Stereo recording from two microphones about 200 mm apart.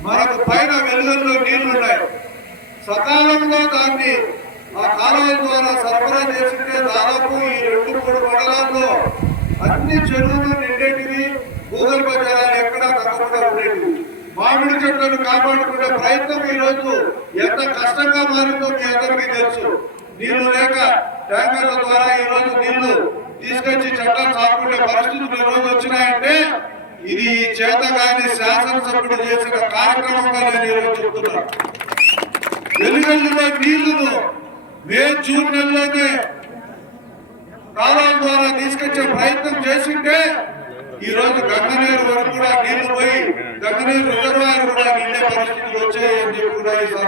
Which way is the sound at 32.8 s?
60° right (ahead or behind).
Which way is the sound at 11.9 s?
60° right (ahead or behind).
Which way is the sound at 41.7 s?
60° right (ahead or behind).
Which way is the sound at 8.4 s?
60° right (ahead or behind).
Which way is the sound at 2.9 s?
65° right (ahead or behind).